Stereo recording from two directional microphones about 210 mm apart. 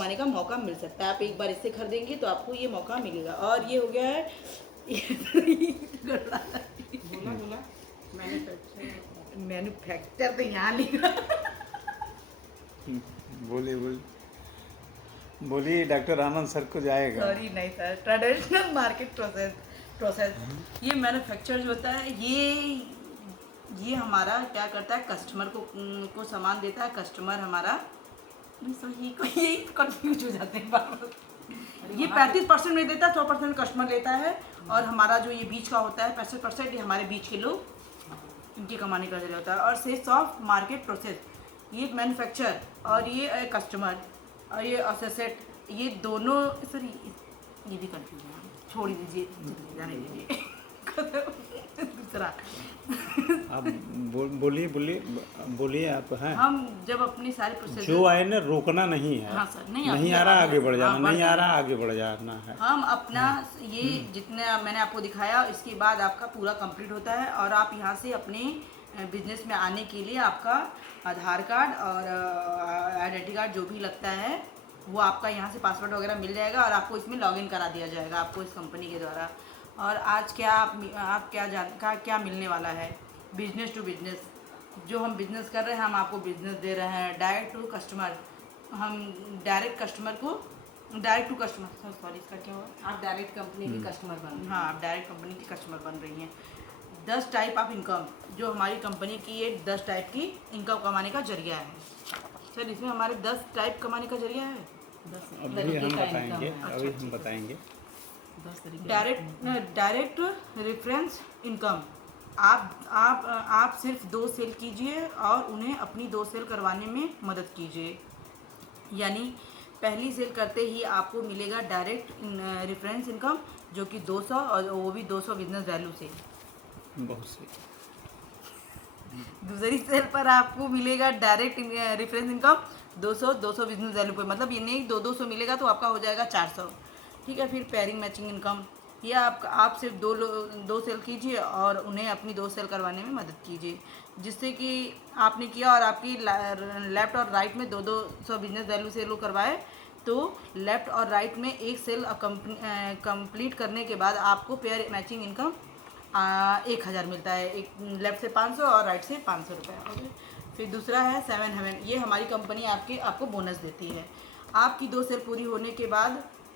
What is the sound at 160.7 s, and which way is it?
A woman's voice, 20° right (ahead or behind).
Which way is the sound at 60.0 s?
40° right (ahead or behind).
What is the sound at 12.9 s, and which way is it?
A man's voice, 20° right (ahead or behind).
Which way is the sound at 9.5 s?
10° right (ahead or behind).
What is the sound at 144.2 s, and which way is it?
A woman's voice, 10° right (ahead or behind).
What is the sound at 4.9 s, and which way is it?
Speech, 35° right (ahead or behind).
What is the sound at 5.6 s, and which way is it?
A man's voice, 10° right (ahead or behind).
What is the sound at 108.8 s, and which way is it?
A woman's voice, 25° right (ahead or behind).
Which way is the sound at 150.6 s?
10° right (ahead or behind).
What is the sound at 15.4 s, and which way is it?
A man's voice, 15° right (ahead or behind).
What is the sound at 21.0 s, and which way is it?
A man's voice, 10° right (ahead or behind).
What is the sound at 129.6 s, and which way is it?
Speech, 15° right (ahead or behind).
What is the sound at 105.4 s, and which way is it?
Speech, 40° right (ahead or behind).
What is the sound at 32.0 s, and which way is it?
Speech, 10° right (ahead or behind).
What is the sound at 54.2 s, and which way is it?
A man's voice, 45° right (ahead or behind).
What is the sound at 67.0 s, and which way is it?
A woman's voice, 5° right (ahead or behind).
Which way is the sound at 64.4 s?
5° right (ahead or behind).